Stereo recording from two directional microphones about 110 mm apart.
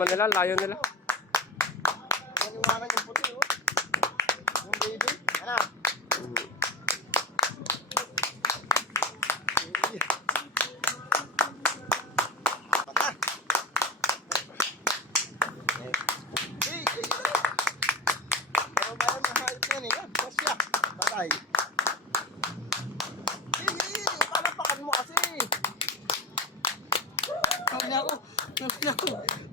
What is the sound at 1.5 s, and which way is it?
Clapping, 25° left (ahead or behind).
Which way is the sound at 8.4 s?
30° left (ahead or behind).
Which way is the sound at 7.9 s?
45° left (ahead or behind).